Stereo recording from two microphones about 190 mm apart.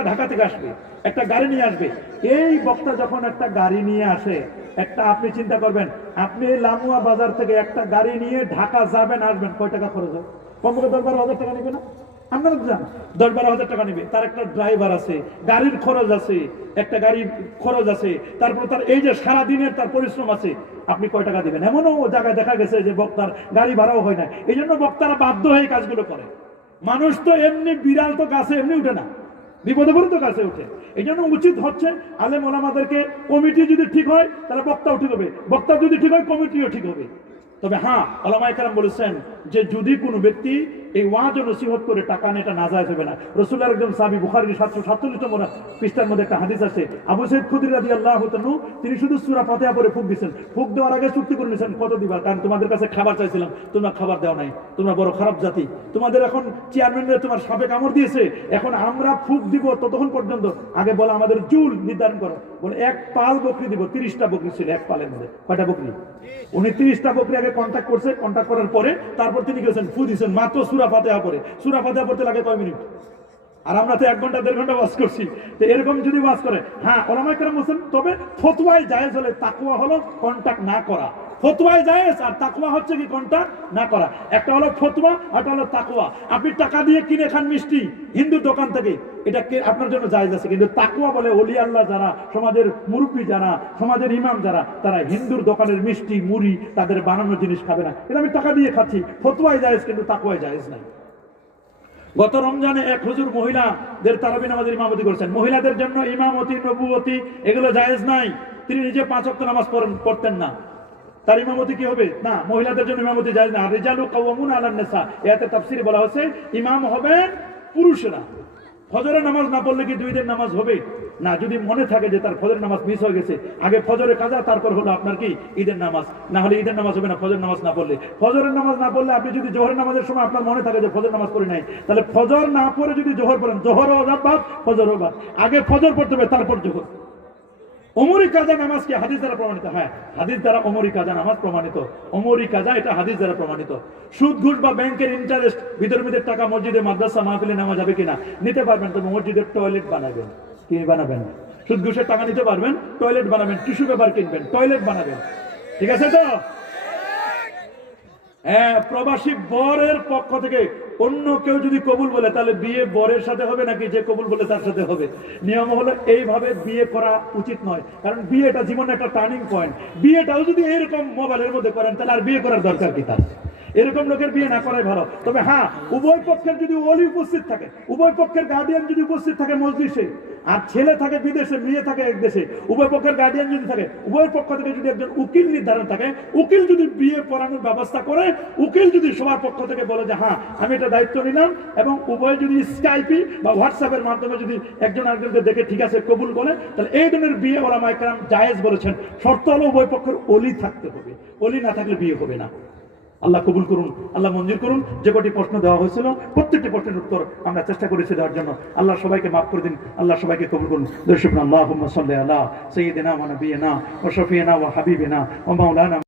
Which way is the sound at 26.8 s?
35° left (ahead or behind).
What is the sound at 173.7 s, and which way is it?
A man's voice, 35° left (ahead or behind).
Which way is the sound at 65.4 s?
35° left (ahead or behind).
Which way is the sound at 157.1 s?
60° left (ahead or behind).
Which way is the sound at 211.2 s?
60° left (ahead or behind).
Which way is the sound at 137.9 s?
30° left (ahead or behind).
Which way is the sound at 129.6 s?
35° left (ahead or behind).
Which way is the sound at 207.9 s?
50° left (ahead or behind).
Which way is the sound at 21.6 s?
30° left (ahead or behind).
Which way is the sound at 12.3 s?
35° left (ahead or behind).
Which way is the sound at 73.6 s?
35° left (ahead or behind).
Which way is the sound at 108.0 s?
35° left (ahead or behind).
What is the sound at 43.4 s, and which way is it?
A man's voice, 35° left (ahead or behind).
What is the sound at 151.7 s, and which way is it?
A man's voice, 35° left (ahead or behind).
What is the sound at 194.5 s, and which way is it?
A man's voice, 35° left (ahead or behind).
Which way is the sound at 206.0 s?
50° left (ahead or behind).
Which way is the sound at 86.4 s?
35° left (ahead or behind).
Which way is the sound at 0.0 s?
30° left (ahead or behind).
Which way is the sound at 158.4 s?
35° left (ahead or behind).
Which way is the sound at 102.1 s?
30° left (ahead or behind).